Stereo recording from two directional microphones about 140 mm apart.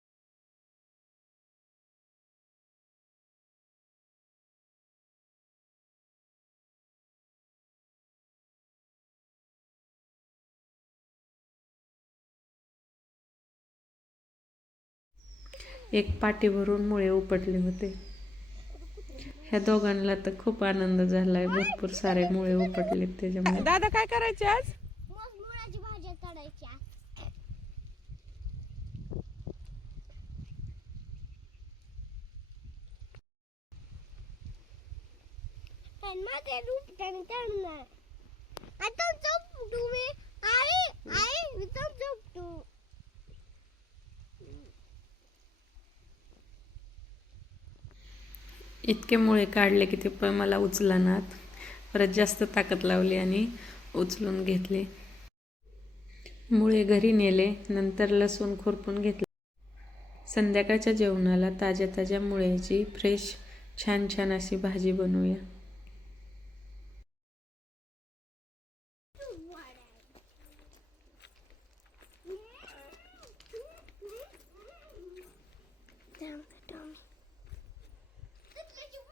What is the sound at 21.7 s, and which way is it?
Speech, 5° left (ahead or behind).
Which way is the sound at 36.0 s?
35° left (ahead or behind).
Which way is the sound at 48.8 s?
10° left (ahead or behind).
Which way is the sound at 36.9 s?
15° right (ahead or behind).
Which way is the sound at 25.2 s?
35° right (ahead or behind).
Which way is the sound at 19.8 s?
Centre (ahead or behind).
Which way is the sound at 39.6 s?
30° left (ahead or behind).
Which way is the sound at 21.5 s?
10° right (ahead or behind).